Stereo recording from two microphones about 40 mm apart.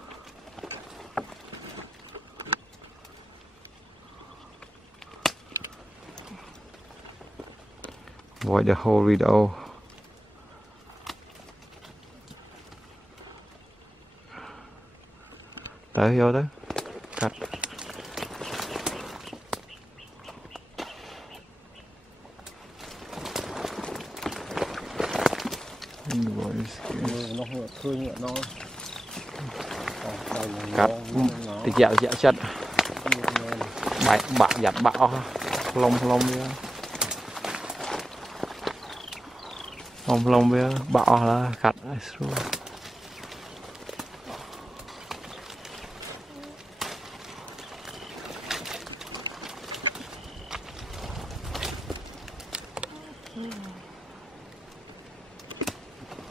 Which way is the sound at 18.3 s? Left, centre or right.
Centre.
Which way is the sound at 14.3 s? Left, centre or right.
Centre.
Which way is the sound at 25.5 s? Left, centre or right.
Centre.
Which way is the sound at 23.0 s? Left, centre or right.
Centre.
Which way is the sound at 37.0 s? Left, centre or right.
Right.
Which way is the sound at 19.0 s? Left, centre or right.
Centre.